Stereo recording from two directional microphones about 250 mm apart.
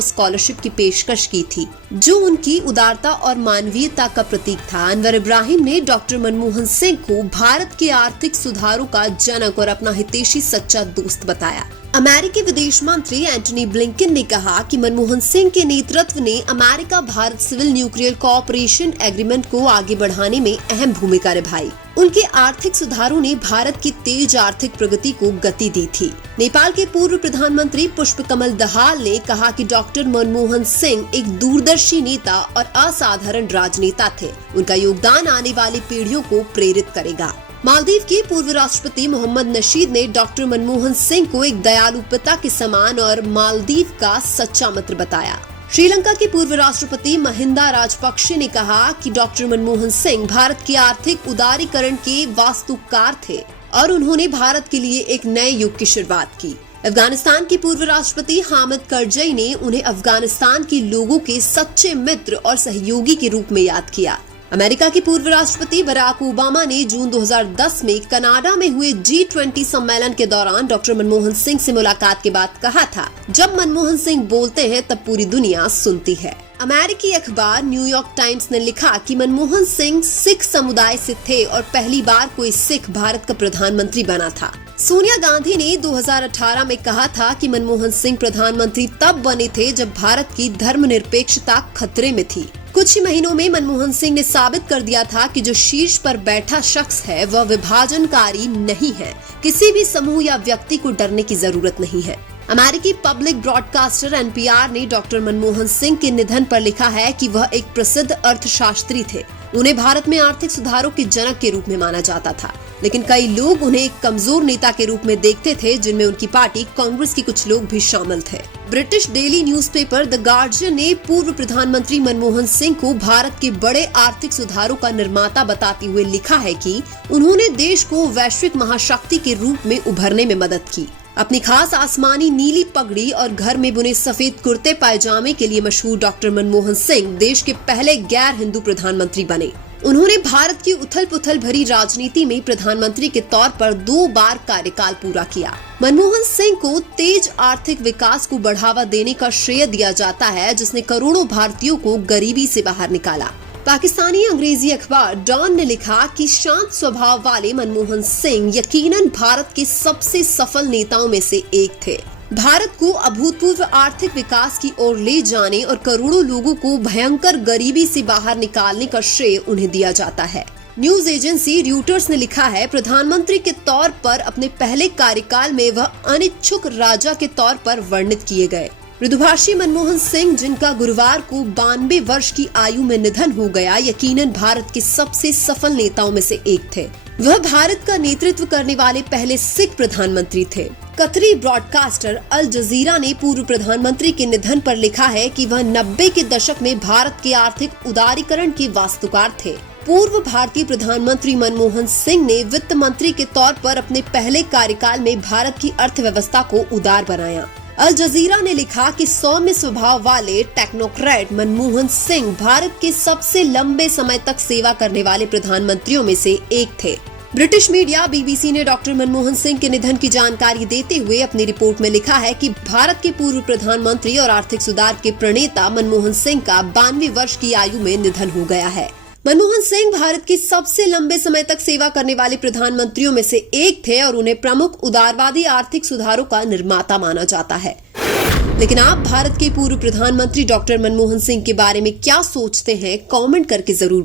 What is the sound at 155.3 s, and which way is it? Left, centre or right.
A woman's voice, right.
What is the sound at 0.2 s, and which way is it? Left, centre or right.
Speech, right.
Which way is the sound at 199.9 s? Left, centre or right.
Right.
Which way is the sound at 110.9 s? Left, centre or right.
Right.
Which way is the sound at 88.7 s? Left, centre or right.
Right.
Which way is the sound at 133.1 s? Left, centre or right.
Right.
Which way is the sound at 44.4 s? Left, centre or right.
Right.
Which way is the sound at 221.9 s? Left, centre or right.
Right.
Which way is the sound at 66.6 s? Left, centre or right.
Right.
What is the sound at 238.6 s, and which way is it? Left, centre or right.
Speech, right.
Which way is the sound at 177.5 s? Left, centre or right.
Right.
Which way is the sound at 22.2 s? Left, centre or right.
Right.